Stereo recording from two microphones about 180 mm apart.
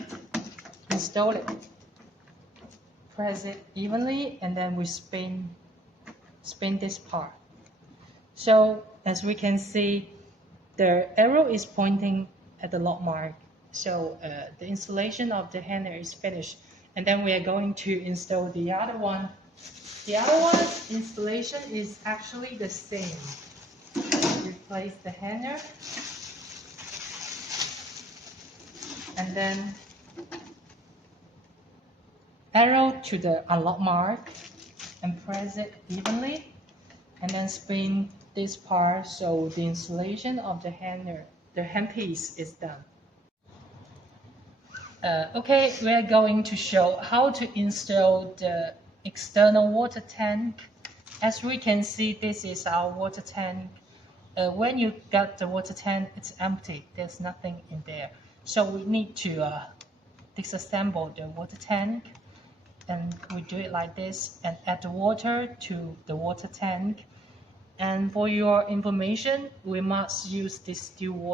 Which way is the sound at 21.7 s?
20° right (ahead or behind).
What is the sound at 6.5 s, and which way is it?
Speech, 30° right (ahead or behind).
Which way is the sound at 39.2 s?
20° right (ahead or behind).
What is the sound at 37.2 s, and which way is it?
Speech, 25° right (ahead or behind).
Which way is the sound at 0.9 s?
25° right (ahead or behind).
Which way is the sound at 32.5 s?
35° right (ahead or behind).